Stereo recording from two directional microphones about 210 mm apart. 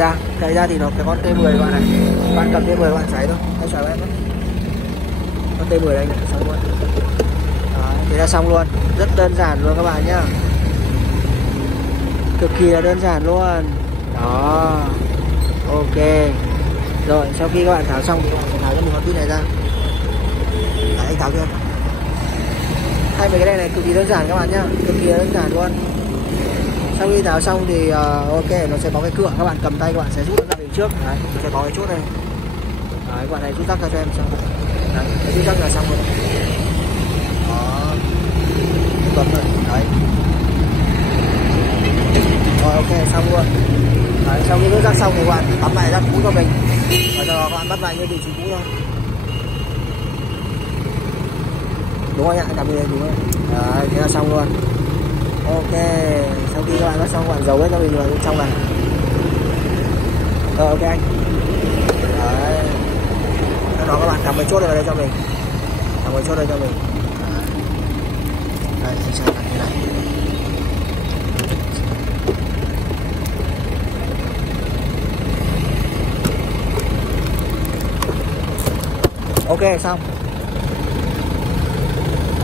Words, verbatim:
ra cày ra thì nó cái con T mười bạn này, bạn cầm T mười bạn xoáy thôi, hãy xoáy em con T mười đây này, xong luôn. Đó, thế là xong luôn, rất đơn giản luôn các bạn nhá, cực kỳ là đơn giản luôn. Đó, ok. Rồi sau khi các bạn tháo xong thì các bạn sẽ tháo cho mình con pin này ra. Đấy, anh tháo chưa? Hai mấy cái này này cực kỳ đơn giản các bạn nhá, cực kỳ đơn giản luôn. Sau khi tháo xong thì uh, ok, nó sẽ có cái cửa, các bạn cầm tay các bạn sẽ rút ra phía trước. Đấy, nó sẽ có cái chốt này. Đấy, các bạn này rút rắc ra cho em xong. Đấy, rút rắc là xong rồi. Đó, bấm rồi. Đấy. Rồi ok, xong luôn. Đấy, sau khi rút rắc xong thì các bạn bấm lại rắc cũ cho mình. Và sau đó các bạn bắt lại như vị trí cũ thôi. Đúng không ạ? Cảm ơn đúng không? Đấy, thế là xong luôn. Ok, sau khi các bạn bắt xong các bạn giấu hết cho mình vào bên trong này. Rồi ok anh. Đấy. Sau đó các bạn cắm cái chốt vào đây cho mình. Cắm cái chốt đây cho mình. Đấy. Đây, anh sẽ làm như này. Ok, xong.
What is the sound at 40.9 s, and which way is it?
Vehicle, 50° right (ahead or behind).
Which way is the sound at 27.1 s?
10° right (ahead or behind).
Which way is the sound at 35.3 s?
50° right (ahead or behind).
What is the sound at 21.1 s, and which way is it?
Speech, 15° right (ahead or behind).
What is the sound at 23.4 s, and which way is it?
Speech, 50° right (ahead or behind).